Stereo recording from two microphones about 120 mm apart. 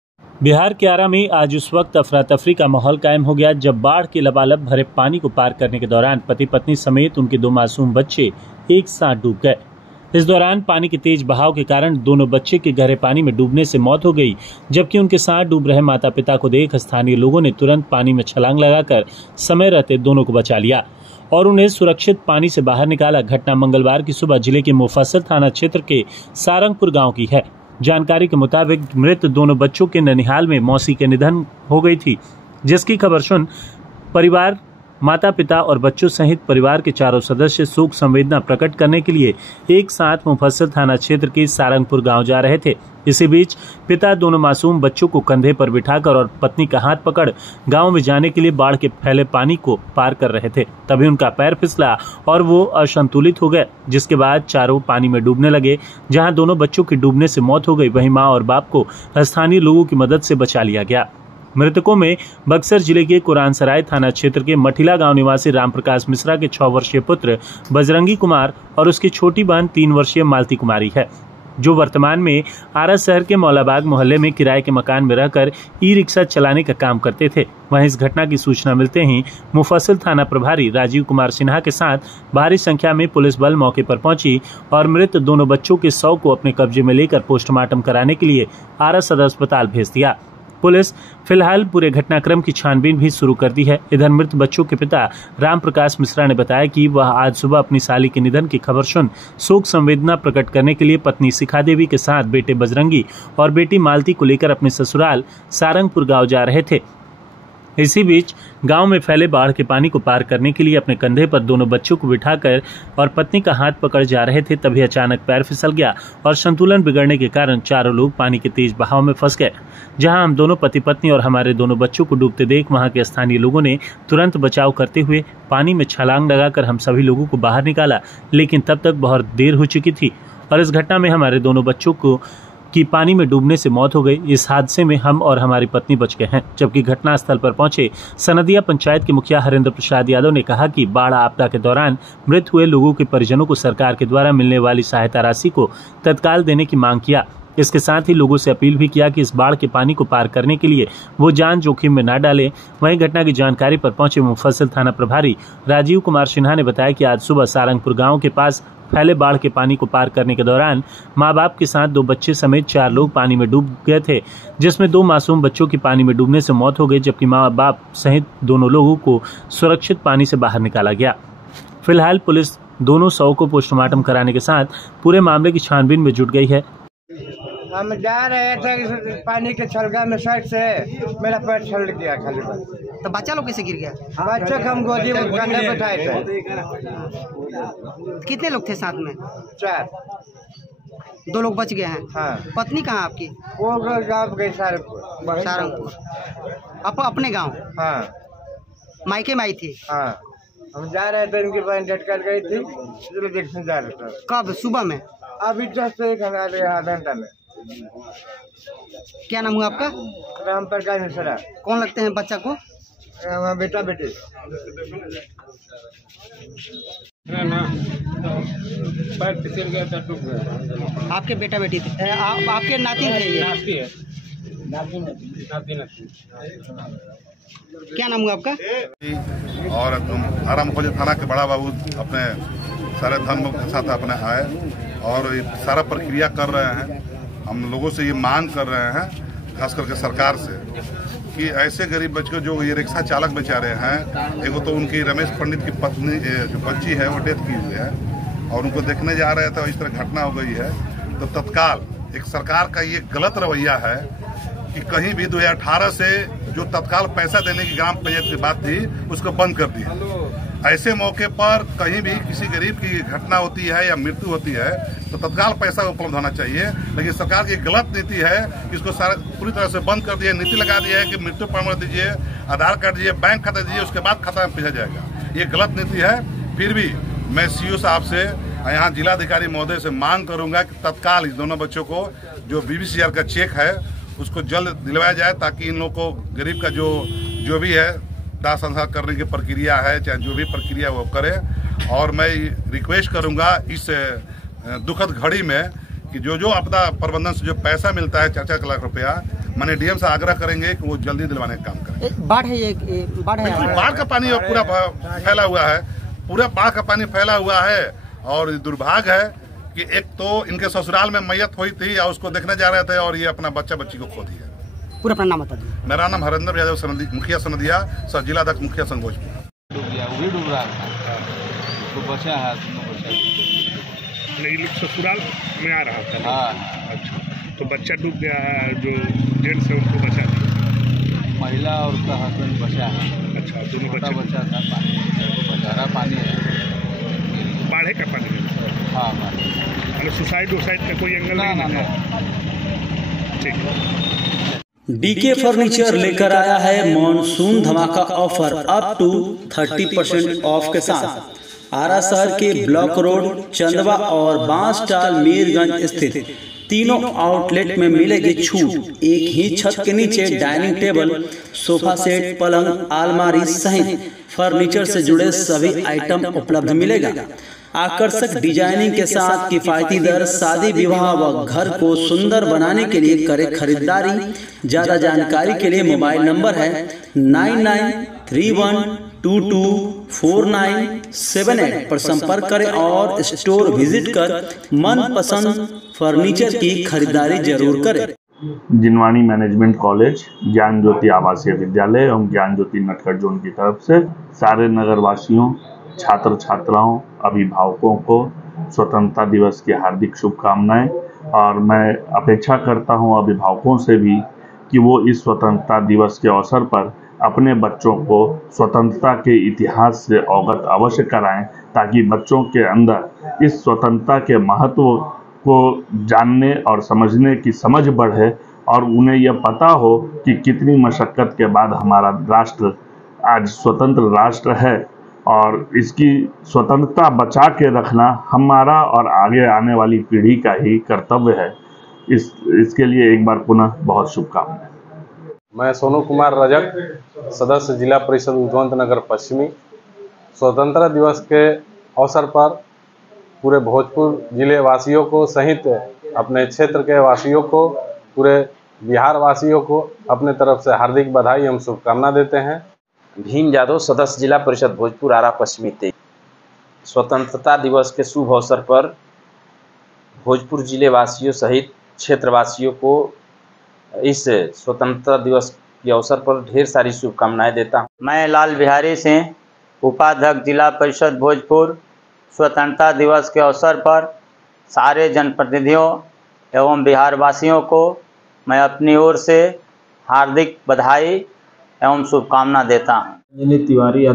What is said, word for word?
बिहार के आरा में आज उस वक्त अफरा तफरी का माहौल कायम हो गया जब बाढ़ के लबालब भरे पानी को पार करने के दौरान पति पत्नी समेत उनके दो मासूम बच्चे एक साथ डूब गए। इस दौरान पानी के तेज बहाव के कारण दोनों बच्चे के गहरे पानी में डूबने से मौत हो गई, जबकि उनके साथ डूब रहे माता पिता को देख स्थानीय लोगों ने तुरंत पानी में छलांग लगाकर समय रहते दोनों को बचा लिया और उन्हें सुरक्षित पानी से बाहर निकाला। घटना मंगलवार की सुबह जिले के मुफस्सिल थाना क्षेत्र के सारंगपुर गाँव की है। जानकारी के मुताबिक मृत दोनों बच्चों के ननिहाल में मौसी के निधन हो गई थी, जिसकी खबर सुन परिवार माता पिता और बच्चों सहित परिवार के चारों सदस्य शोक संवेदना प्रकट करने के लिए एक साथ मुफस्सिल थाना क्षेत्र के सारंगपुर गांव जा रहे थे। इसी बीच पिता दोनों मासूम बच्चों को कंधे पर बिठाकर और पत्नी का हाथ पकड़ गांव में जाने के लिए बाढ़ के फैले पानी को पार कर रहे थे। तभी उनका पैर फिसला और वो असंतुलित हो गए, जिसके बाद चारों पानी में डूबने लगे। जहां दोनों बच्चों की डूबने से मौत हो गई, वहीं मां और बाप को स्थानीय लोगों की मदद से बचा लिया गया। मृतकों में बक्सर जिले के कुरानसराय थाना क्षेत्र के मठिला गांव निवासी रामप्रकाश मिश्रा के छह वर्षीय पुत्र बजरंगी कुमार और उसकी छोटी बहन तीन वर्षीय मालती कुमारी है, जो वर्तमान में आरा शहर के मौलाबाग मोहल्ले में किराए के मकान में रहकर ई रिक्शा चलाने का काम करते थे। वहीं इस घटना की सूचना मिलते ही मुफस्सिल थाना प्रभारी राजीव कुमार सिन्हा के साथ भारी संख्या में पुलिस बल मौके पर पहुंची और मृत दोनों बच्चों के शव को अपने कब्जे में लेकर पोस्टमार्टम कराने के लिए आरा सदर अस्पताल भेज दिया। पुलिस फिलहाल पूरे घटनाक्रम की छानबीन भी शुरू कर दी है। इधर मृत बच्चों के पिता रामप्रकाश मिश्रा ने बताया कि वह आज सुबह अपनी साली के निधन की खबर सुन शोक संवेदना प्रकट करने के लिए पत्नी शिखा देवी के साथ बेटे बजरंगी और बेटी मालती को लेकर अपने ससुराल सारंगपुर गांव जा रहे थे। इसी बीच गांव में फैले बाढ़ के पानी को पार करने के लिए अपने कंधे पर दोनों बच्चों को बिठाकर और पत्नी का हाथ पकड़ जा रहे थे। तभी अचानक पैर फिसल गया और संतुलन बिगड़ने के कारण चारों लोग पानी के तेज बहाव में फंस गए। जहां हम दोनों पति पत्नी और हमारे दोनों बच्चों को डूबते देख वहां के स्थानीय लोगों ने तुरंत बचाव करते हुए पानी में छलांग लगाकर हम सभी लोगों को बाहर निकाला, लेकिन तब तक बहुत देर हो चुकी थी और इस घटना में हमारे दोनों बच्चों को की पानी में डूबने से मौत हो गई। इस हादसे में हम और हमारी पत्नी बच गए हैं। जबकि घटनास्थल पर पहुंचे सनदिया पंचायत के मुखिया हरेंद्र प्रसाद यादव ने कहा कि बाढ़ आपदा के दौरान मृत हुए लोगों के परिजनों को सरकार के द्वारा मिलने वाली सहायता राशि को तत्काल देने की मांग किया। इसके साथ ही लोगों से अपील भी किया कि इस बाढ़ के पानी को पार करने के लिए वो जान जोखिम में न डालें। वहीं घटना की जानकारी पर पहुंचे मुफस्सिल थाना प्रभारी राजीव कुमार सिन्हा ने बताया कि आज सुबह सारंगपुर गांव के पास फैले बाढ़ के पानी को पार करने के दौरान माँ बाप के साथ दो बच्चे समेत चार लोग पानी में डूब गए थे, जिसमें दो मासूम बच्चों की पानी में डूबने से मौत हो गई, जबकि माँ बाप सहित दोनों लोगों को सुरक्षित पानी से बाहर निकाला गया। फिलहाल पुलिस दोनों शव को पोस्टमार्टम कराने के साथ पूरे मामले की छानबीन में जुट गई है। हम जा रहे थे पानी के छलका में, साइड से मेरा पैर छल गया खाली बस। तो बच्चा लोग कैसे गिर गया? बच्चा को हम गोदी में कंधे पे बैठाए थे। कितने लोग थे साथ में? चार। दो लोग बच गए हैं। हाँ। पत्नी कहाँ आपकी? वो गाँव गई सारंगपुर। सारंगपुर अप अपने गाँव? हाँ। मायके में आई थी? हाँ। हम जा रहे थे, इनकी बहन झटकर गई थी, देखने जा रहे थे। कब? सुबह में? अभी जस्ट एक आधा घंटा में। क्या नाम हुआ आपका? रामप्रकाश मिश्रा। कौन लगते हैं बच्चा को? बेटा बेटी। ना पैर फिसल गया था, टूट गया। आपके बेटा बेटी थे? आप, आपके नाती थे? ये नाती है। नाती नाती नाती। क्या नाम हुआ आपका? और आरा मुफस्सिल थाना के बड़ा बाबू अपने सारे धर्म के साथ अपने आए और सारा प्रक्रिया कर रहे हैं। हम लोगों से ये मांग कर रहे हैं, खास करके सरकार से, कि ऐसे गरीब बच्चे जो ये रिक्शा चालक बेचारे हैं, एगो तो उनकी रमेश पंडित की पत्नी जो बच्ची है वो डेथ की हुई है और उनको देखने जा रहे थे, इस तरह घटना हो गई है। तो तत्काल एक सरकार का ये गलत रवैया है कि कहीं भी दो हजार अठारह से जो तत्काल पैसा देने की ग्राम पंचायत की बात थी उसको बंद कर दी। ऐसे मौके पर कहीं भी किसी गरीब की घटना होती है या मृत्यु होती है तो तत्काल पैसा उपलब्ध होना चाहिए, लेकिन सरकार की गलत नीति है कि इसको सारा पूरी तरह से बंद कर दिया। नीति लगा दिया है कि मृत्यु प्रमाण दीजिए, आधार कार्ड दीजिए, बैंक खाता दीजिए, उसके बाद खाता में भेजा जाएगा। ये गलत नीति है। फिर भी मैं सीओ साहब से, यहाँ जिलाधिकारी महोदय से मांग करूंगा कि तत्काल इस दोनों बच्चों को जो बीस हजार का चेक है उसको जल्द दिलवाया जाए, ताकि इन लोगों को गरीब का जो जो भी है दाह संस्कार करने की प्रक्रिया है, चाहे जो भी प्रक्रिया वो करे। और मैं रिक्वेस्ट करूंगा इस दुखद घड़ी में कि जो जो आपदा प्रबंधन से जो पैसा मिलता है चार चार लाख रुपया, माननीय डीएम से आग्रह करेंगे कि वो जल्दी दिलवाने का काम करें। बाढ़ है, ये बाढ़ है, बाढ़ का पानी पूरा फैला हुआ है, पूरा बाढ़ का पानी फैला हुआ है। और दुर्भाग्य है कि एक तो इनके ससुराल में मैयत हुई थी और उसको देखने जा रहे थे और ये अपना बच्चा बच्ची को खो दिया। पूरा अपना नाम बता दीजिए। मेरा नाम हरेंद्र यादव, सनदी मुखिया सनदिया, सर जिला अध्यक्ष मुखिया संघ भोजपुर। डूब गया, वो भी डूब रहा था, तो बचा है, बचा नहीं, ससुराल में आ रहा था। हाँ। अच्छा, तो बच्चा डूब गया है, जो जेंट्स है उनको बचा था, महिला और उसका हस्बैंड बचा है। अच्छा, दोनों बच्चा बचा था। पानी गहरा पानी है, बाढ़े का पानी है। हाँ, मतलब सुसाइड वुसाइड का कोई एंगल नहीं ना, ना। ठीक है। डीके फर्नीचर लेकर आया है मॉनसून धमाका ऑफर अप टू तीस परसेंट ऑफ के साथ आरा शहर के ब्लॉक रोड, चंदवा और बांसटाल मीरगंज स्थित तीनों आउटलेट में मिलेगी छूट। एक ही छत के नीचे डाइनिंग टेबल, सोफा सेट, पलंग, अलमारी सहित फर्नीचर से जुड़े सभी आइटम उपलब्ध मिलेगा। आकर्षक डिजाइनिंग के साथ किफायती दर, शादी विवाह व घर को सुंदर बनाने के लिए करें खरीदारी। ज्यादा जानकारी के लिए मोबाइल नंबर है nine nine three one two to four nine seven eight पर संपर्क करें और स्टोर विजिट कर मनपसंद फर्नीचर की खरीदारी जरूर करें। जिनवानी मैनेजमेंट कॉलेज, ज्ञान ज्योति आवासीय विद्यालय एवं ज्ञान ज्योति नटखट जोन की तरफ से सारे नगर वासियों, छात्र छात्राओं, अभिभावकों को स्वतंत्रता दिवस की हार्दिक शुभकामनाएं। और मैं अपेक्षा करता हूं अभिभावकों से भी कि वो इस स्वतंत्रता दिवस के अवसर पर अपने बच्चों को स्वतंत्रता के इतिहास से अवगत अवश्य कराएं, ताकि बच्चों के अंदर इस स्वतंत्रता के महत्व को जानने और समझने की समझ बढ़े और उन्हें यह पता हो कि कितनी मशक्क़त के बाद हमारा राष्ट्र आज स्वतंत्र राष्ट्र है और इसकी स्वतंत्रता बचा के रखना हमारा और आगे आने वाली पीढ़ी का ही कर्तव्य है। इस इसके लिए एक बार पुनः बहुत शुभकामनाएं। मैं सोनू कुमार रजक, सदस्य जिला परिषद उद्वंत नगर पश्चिमी, स्वतंत्रता दिवस के अवसर पर पूरे भोजपुर जिले वासियों को सहित अपने क्षेत्र के वासियों को, पूरे बिहार वासियों को अपने तरफ से हार्दिक बधाई एवं शुभकामना देते हैं। भीम यादव, सदस्य जिला परिषद भोजपुर आरा पश्चिमी तेईस। स्वतंत्रता दिवस के शुभ अवसर पर भोजपुर जिले वासियों सहित क्षेत्रवासियों को इस स्वतंत्रता दिवस के अवसर पर ढेर सारी शुभकामनाएं देता हूं। मैं लाल बिहारी सिंह, उपाध्यक्ष जिला परिषद भोजपुर, स्वतंत्रता दिवस के अवसर पर सारे जनप्रतिनिधियों एवं बिहार वासियों को मैं अपनी ओर से हार्दिक बधाई एवं शुभकामना देता हूँ। तिवारी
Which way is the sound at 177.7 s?
35° right (ahead or behind).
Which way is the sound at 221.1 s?
70° right (ahead or behind).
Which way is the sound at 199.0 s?
30° right (ahead or behind).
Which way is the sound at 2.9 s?
50° right (ahead or behind).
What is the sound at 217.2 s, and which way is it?
Speech, 45° right (ahead or behind).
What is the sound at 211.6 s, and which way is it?
Speech, 25° right (ahead or behind).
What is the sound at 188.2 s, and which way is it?
A man's voice, 20° right (ahead or behind).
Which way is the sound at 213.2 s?
45° right (ahead or behind).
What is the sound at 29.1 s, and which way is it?
Speech, 15° right (ahead or behind).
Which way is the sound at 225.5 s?
40° right (ahead or behind).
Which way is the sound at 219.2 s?
40° right (ahead or behind).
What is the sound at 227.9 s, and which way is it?
A man's voice, 90° right.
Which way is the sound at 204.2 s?
25° right (ahead or behind).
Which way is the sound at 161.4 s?
20° right (ahead or behind).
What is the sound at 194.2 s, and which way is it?
A man's voice, 30° right (ahead or behind).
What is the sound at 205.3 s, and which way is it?
A man's voice, 40° right (ahead or behind).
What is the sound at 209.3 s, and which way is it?
A man's voice, 30° right (ahead or behind).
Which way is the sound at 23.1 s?
55° right (ahead or behind).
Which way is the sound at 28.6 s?
30° right (ahead or behind).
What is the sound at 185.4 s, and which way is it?
A man's voice, 35° right (ahead or behind).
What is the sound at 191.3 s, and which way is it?
A man's voice, 25° right (ahead or behind).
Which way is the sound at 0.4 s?
60° right (ahead or behind).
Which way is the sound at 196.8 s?
30° right (ahead or behind).